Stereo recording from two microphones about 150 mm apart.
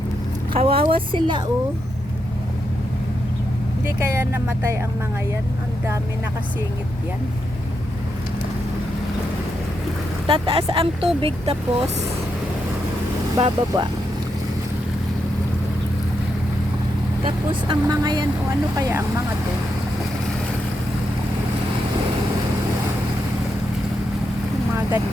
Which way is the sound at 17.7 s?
30° right (ahead or behind).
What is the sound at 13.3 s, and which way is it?
Speech, 30° right (ahead or behind).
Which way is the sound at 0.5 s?
40° right (ahead or behind).